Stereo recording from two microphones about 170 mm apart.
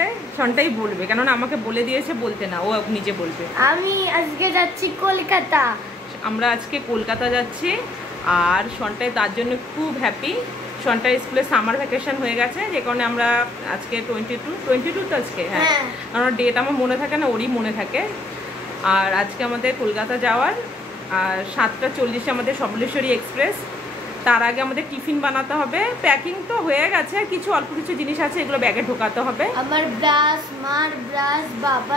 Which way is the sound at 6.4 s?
Centre (ahead or behind).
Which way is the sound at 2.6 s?
Centre (ahead or behind).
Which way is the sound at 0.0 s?
15° right (ahead or behind).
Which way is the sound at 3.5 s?
15° right (ahead or behind).